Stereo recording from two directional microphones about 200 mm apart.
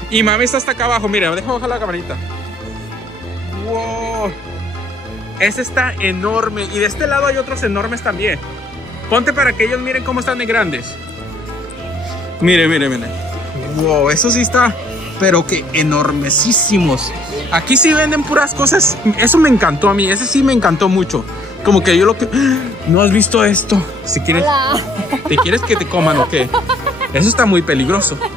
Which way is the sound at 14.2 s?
5° left (ahead or behind).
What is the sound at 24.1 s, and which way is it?
Speech, 15° right (ahead or behind).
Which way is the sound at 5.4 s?
5° right (ahead or behind).